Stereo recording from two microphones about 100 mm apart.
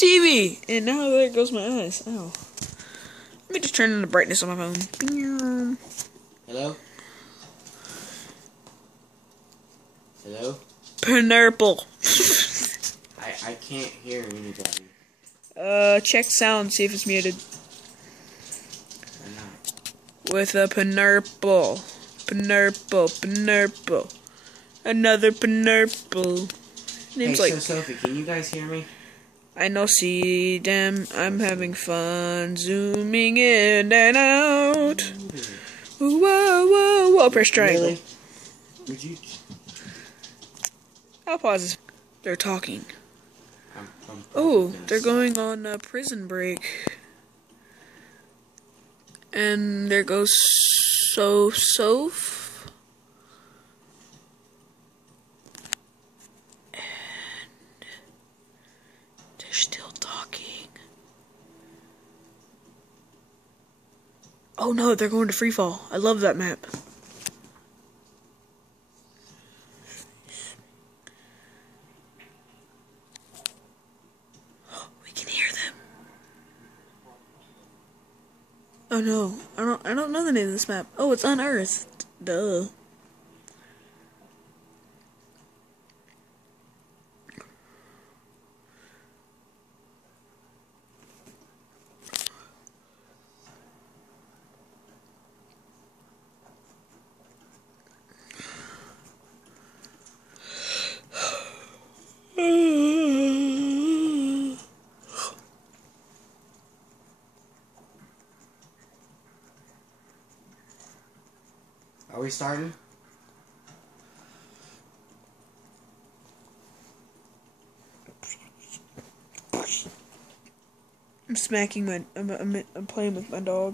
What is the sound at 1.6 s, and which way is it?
Speech, 15° left (ahead or behind).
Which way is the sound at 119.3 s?
20° left (ahead or behind).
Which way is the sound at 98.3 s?
5° right (ahead or behind).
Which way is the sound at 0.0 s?
Centre (ahead or behind).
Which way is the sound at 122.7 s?
20° left (ahead or behind).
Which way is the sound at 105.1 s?
15° right (ahead or behind).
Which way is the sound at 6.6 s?
5° right (ahead or behind).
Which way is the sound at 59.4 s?
10° right (ahead or behind).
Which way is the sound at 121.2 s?
Centre (ahead or behind).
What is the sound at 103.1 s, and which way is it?
Humming, 10° right (ahead or behind).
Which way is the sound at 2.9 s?
Centre (ahead or behind).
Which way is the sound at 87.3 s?
10° right (ahead or behind).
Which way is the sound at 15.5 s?
10° left (ahead or behind).